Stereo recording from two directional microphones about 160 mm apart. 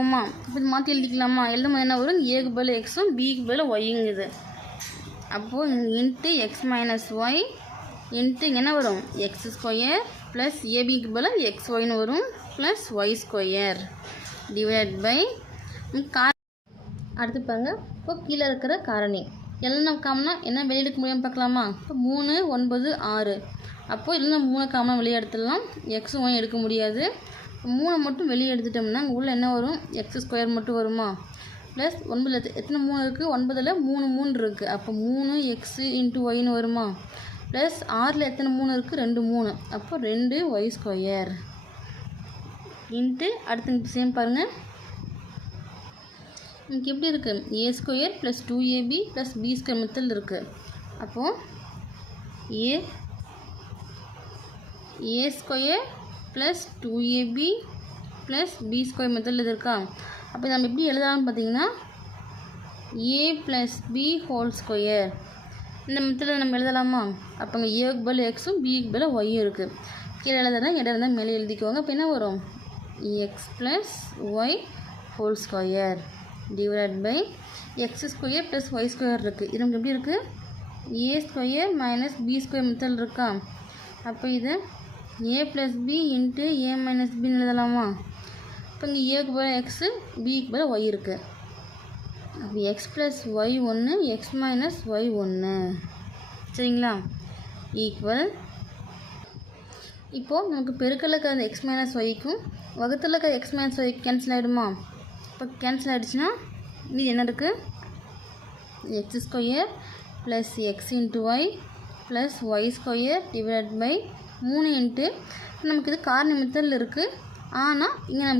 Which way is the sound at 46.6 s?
25° left (ahead or behind).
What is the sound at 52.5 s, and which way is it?
Speech, 15° left (ahead or behind).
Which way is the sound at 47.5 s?
25° left (ahead or behind).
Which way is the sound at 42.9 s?
10° left (ahead or behind).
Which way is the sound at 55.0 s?
20° left (ahead or behind).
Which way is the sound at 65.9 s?
10° left (ahead or behind).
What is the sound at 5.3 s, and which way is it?
A woman's voice, 15° left (ahead or behind).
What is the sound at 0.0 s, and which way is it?
A woman's voice, 15° left (ahead or behind).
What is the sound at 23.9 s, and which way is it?
A woman's voice, 30° left (ahead or behind).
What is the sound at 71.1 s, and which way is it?
Speech, 25° left (ahead or behind).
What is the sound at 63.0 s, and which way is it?
Speech, 25° left (ahead or behind).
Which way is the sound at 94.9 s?
25° left (ahead or behind).